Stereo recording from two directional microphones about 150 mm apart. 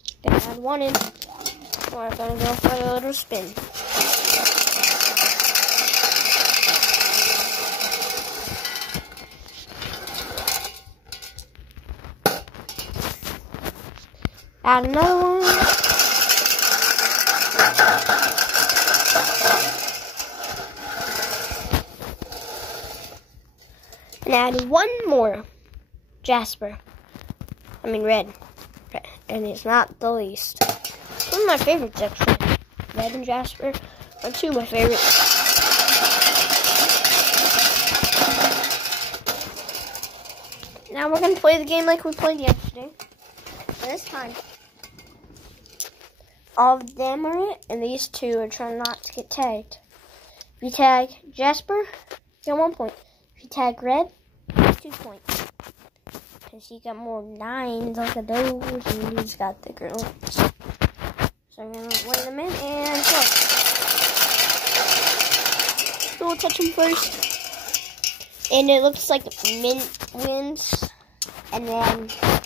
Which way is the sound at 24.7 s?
10° right (ahead or behind).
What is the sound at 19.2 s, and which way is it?
Mechanisms, 10° right (ahead or behind).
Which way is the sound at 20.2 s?
30° right (ahead or behind).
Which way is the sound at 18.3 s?
10° right (ahead or behind).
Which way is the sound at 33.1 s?
5° right (ahead or behind).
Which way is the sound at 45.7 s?
40° left (ahead or behind).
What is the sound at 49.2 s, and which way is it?
Speech, 10° left (ahead or behind).